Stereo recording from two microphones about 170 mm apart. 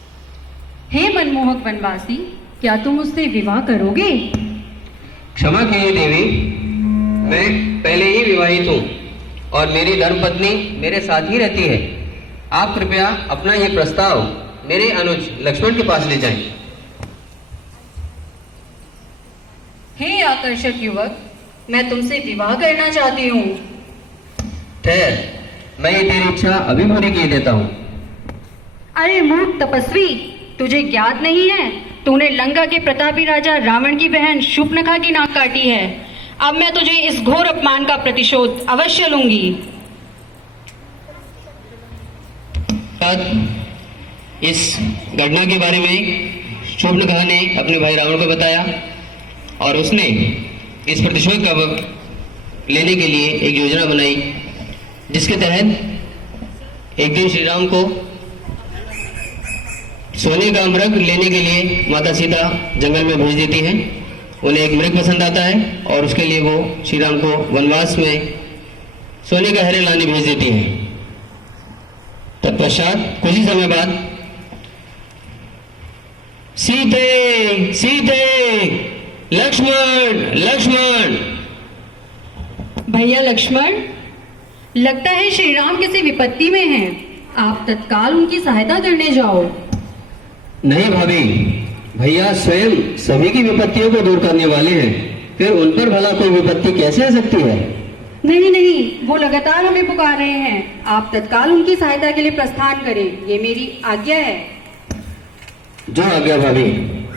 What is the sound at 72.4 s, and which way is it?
A man's voice, 40° right (ahead or behind).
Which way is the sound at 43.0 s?
50° right (ahead or behind).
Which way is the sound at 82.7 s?
30° right (ahead or behind).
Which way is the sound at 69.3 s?
45° right (ahead or behind).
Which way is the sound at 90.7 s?
55° right (ahead or behind).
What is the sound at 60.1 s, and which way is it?
A man's voice, 45° right (ahead or behind).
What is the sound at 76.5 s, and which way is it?
A man's voice, 45° right (ahead or behind).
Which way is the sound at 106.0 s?
50° right (ahead or behind).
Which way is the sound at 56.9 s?
40° right (ahead or behind).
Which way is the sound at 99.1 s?
50° right (ahead or behind).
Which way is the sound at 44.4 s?
50° right (ahead or behind).